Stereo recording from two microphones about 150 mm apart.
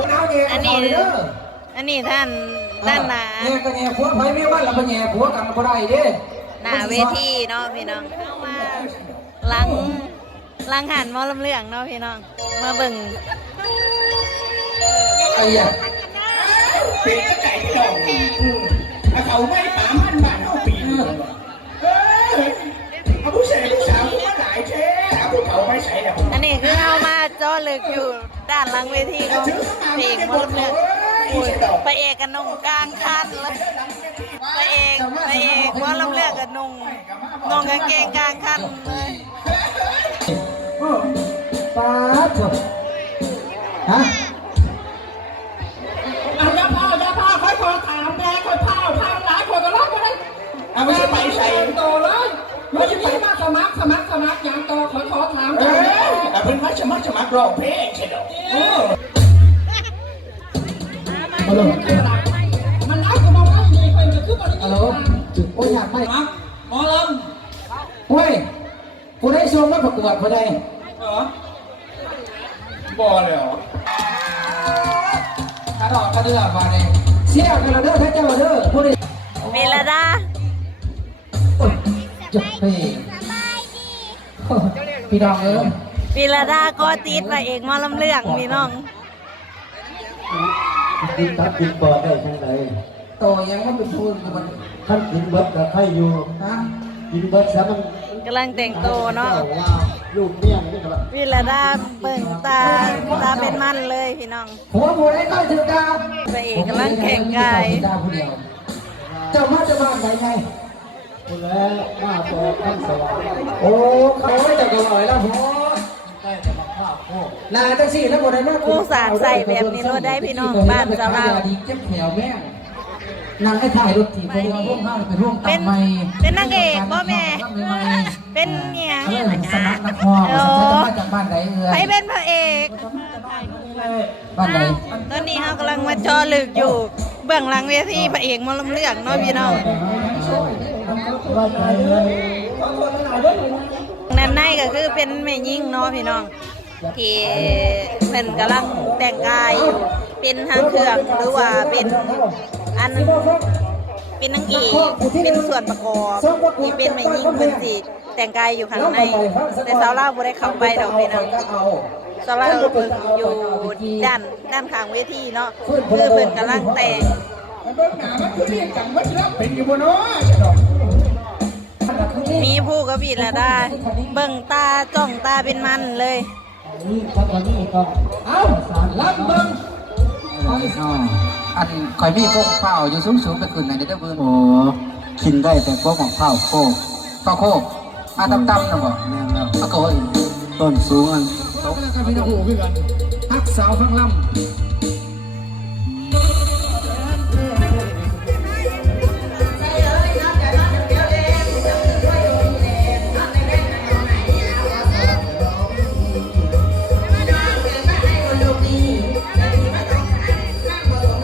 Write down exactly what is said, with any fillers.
อันนี้อันนี้ท่านด้านหน้าแง่ก็แง่ผัวไปไม่ว่าเราไปแง่ผัวกันก็ได้เด้หน้าเวทีเนาะพี่น้องเข้ามาหลังหลังหันมอลำเลืองเนาะพี่น้องมาเบิ่งไอ้ยังปีก็ไก่จองเขาไม่ป่ามันบ้านเอาปีเอาผู้ชายผู้สาวผู้หลายเช่เอาผู้เขาไม่ใช่แบบอันนี้คือเอามาจ่อลึกอยู่ด้านหลังเวทีก็เพลงมอลำเลืองพระเอกกับนุ่งกลางคันเลยพระเอกพระเอกมอลำเลืองกับนุ่งนุ่งกางเกงกลางคันเลยป้าจ้ะฮะเอาย่าพ่อย่าพ่อค่อยขอถามแม่ค่อยเผาทำหลายคนก็รับก็ได้เอาไม่ใช่ไปใส่โตเลยไม่ใช่ไปมาสมัครสมัครสมัครอย่างโตขอขอถามเออเอาเป็นว่าสมัครสมัครร้องเพลงใช่หรอฮัลโหลมันรักกับมันไม่มีใครจะขึ้นมาฮัลโหลโอ้ยอยากไปครับหมอลำเฮ้ยกูได้ส่งมาประกวดพอได้เหรอบอเลยเหรอกระดอกกระเดื่อมาเนี่ยเสียกระเดื่อแค่เจ้าเด้อพูดดิเมลดาจะไปพี่น้องเออเมลดาก็ติดไปเองมาลำเลืองพี่น้องกินตับกินปอดได้ทั้งไหนโตยังไม่เป็นพูดมันขั้นกินเบิร์ดกับไข่อยู่ฮะกินเบิร์ดซะมันกำลังแต่งโตเนาะลูกเนี่ยวิลาดาเบิ่งตาตาเป็นมันเลยพี่น้องหัวหัวได้ก็ถือดาวพระเอกกำลังแข่งกายเจ้ามาจะมาไหนไงคนแล้วมาตัวข้ามสวรรค์โอ้เขาไม่จะกระไรแล้วหัวได้แต่บังคับโอ้ลาแต่สี่แล้วหมดเลยนะกูสาดใส่แบบนี้รถได้พี่น้องบ้านสาวดีเจ็บแขวแม่นางให้ถ่ายรถถีบไปร่วมห้างไปร่วมตัดไม้เป็นนางเอกพ่อแม่เป็นเนี่ยสนักนครมาจากบ้านไหนเอ่ยไปเป็นพระเอกบ้านไหนตอนนี้เขากำลังมาจอลึกอยู่เบื้องหลังเวทีพระเอกมอลำเลืองน้อยพี่น้องนั่นในก็คือเป็นแม่ยิ่งเนาะพี่น้องที่เป็นกำลังแต่งกายเป็นทางเครื่องหรือว่าเป็นอันเป็นนางเอกเป็นส่วนประกอบที่เป็นแม่ยิ่งเป็นสีแต่งกายอยู่ข้างในแต่สาวลาวบ่ได้เข้าไปดอกพี่น้องสาวลาวเพิ่งอยู่ด้านด้านข้างเวทีเนาะคือเพิ่นกำลังแต่งมีผู้กระบี่ละได้เบิ่งตาจ้องตาเป็นมันเลยเอ้ารับเบิ่งอันคอยมีโค้งเฝ้าอยู่สูงสูงไปขึ้นไหนได้เบิ่งโอ้กินได้แต่พวกของเฝ้าโค้งเฝ้าโค้งอาตั้มตั้มนะบ่แม่แล้วตะโกนต้นสูงอันตกแล้วกันพี่น้องหูขึ้นกันทักสาวฟังลำ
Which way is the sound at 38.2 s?
20° right (ahead or behind).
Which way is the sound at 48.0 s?
40° left (ahead or behind).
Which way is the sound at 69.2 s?
35° left (ahead or behind).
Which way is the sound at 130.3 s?
15° right (ahead or behind).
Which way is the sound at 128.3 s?
15° right (ahead or behind).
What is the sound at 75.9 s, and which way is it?
Music, 30° left (ahead or behind).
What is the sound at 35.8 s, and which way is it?
A man's voice, 20° right (ahead or behind).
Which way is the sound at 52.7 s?
40° left (ahead or behind).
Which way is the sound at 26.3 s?
15° right (ahead or behind).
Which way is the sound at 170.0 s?
10° left (ahead or behind).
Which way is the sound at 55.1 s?
40° left (ahead or behind).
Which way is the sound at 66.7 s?
35° left (ahead or behind).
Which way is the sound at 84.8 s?
90° left.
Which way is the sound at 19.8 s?
45° left (ahead or behind).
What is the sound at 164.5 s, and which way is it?
Speech, 25° right (ahead or behind).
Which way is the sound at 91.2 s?
90° left.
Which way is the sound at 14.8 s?
40° left (ahead or behind).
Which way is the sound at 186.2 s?
25° left (ahead or behind).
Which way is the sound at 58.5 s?
45° left (ahead or behind).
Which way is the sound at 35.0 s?
30° left (ahead or behind).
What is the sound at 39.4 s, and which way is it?
Music, 30° left (ahead or behind).